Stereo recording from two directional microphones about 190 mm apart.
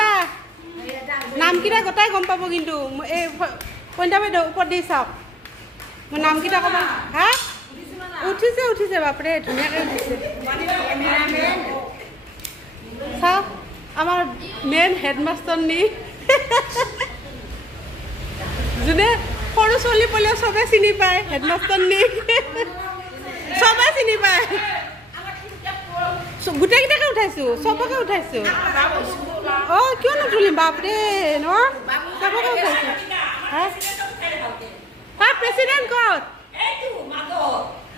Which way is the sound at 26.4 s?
5° right (ahead or behind).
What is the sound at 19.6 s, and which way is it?
A woman's voice, centre (ahead or behind).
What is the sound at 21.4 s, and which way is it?
Speech, 25° right (ahead or behind).